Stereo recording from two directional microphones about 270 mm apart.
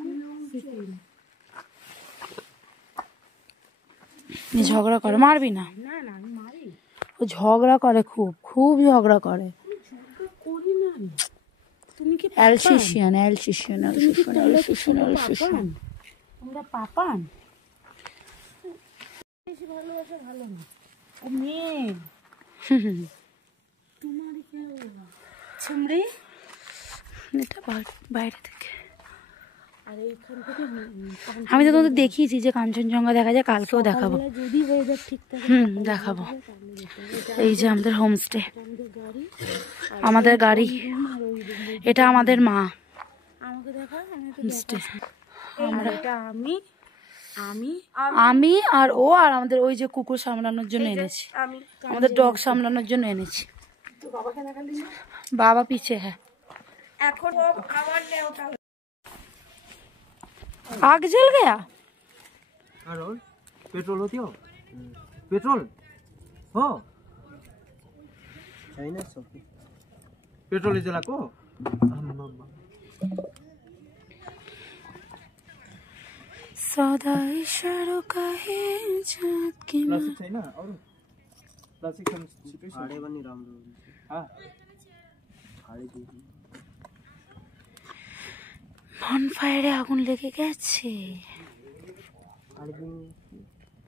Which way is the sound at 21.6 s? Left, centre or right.
Centre.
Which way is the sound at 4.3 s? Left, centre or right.
Centre.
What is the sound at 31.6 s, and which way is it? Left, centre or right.
A woman's voice, centre.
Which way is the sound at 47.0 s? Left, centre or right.
Centre.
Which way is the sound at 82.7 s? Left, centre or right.
Centre.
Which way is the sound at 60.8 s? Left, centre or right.
Centre.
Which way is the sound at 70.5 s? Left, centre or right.
Centre.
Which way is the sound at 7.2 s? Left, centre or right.
Centre.